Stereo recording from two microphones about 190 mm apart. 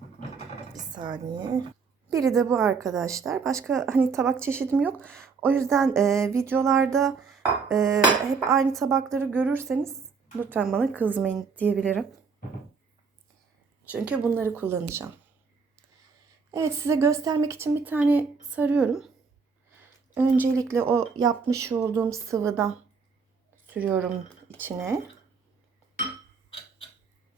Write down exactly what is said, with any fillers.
Bir saniye. Biri de bu arkadaşlar. Başka hani tabak çeşidim yok. O yüzden e, videolarda e, hep aynı tabakları görürseniz lütfen bana kızmayın diyebilirim. Çünkü bunları kullanacağım. Evet, size göstermek için bir tane sarıyorum. Öncelikle o yapmış olduğum sıvıdan sürüyorum içine.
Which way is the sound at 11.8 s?
5° left (ahead or behind).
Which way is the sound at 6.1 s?
15° right (ahead or behind).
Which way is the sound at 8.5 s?
Centre (ahead or behind).